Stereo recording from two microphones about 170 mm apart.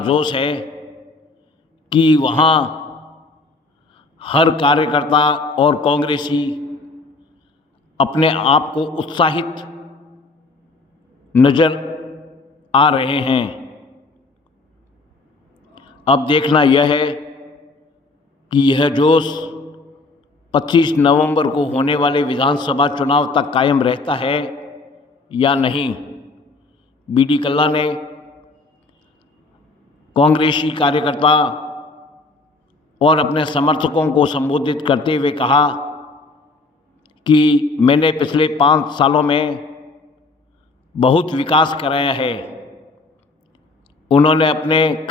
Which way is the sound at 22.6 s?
30° left (ahead or behind).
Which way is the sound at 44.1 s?
30° left (ahead or behind).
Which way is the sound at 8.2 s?
35° left (ahead or behind).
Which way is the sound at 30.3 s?
30° left (ahead or behind).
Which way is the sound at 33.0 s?
30° left (ahead or behind).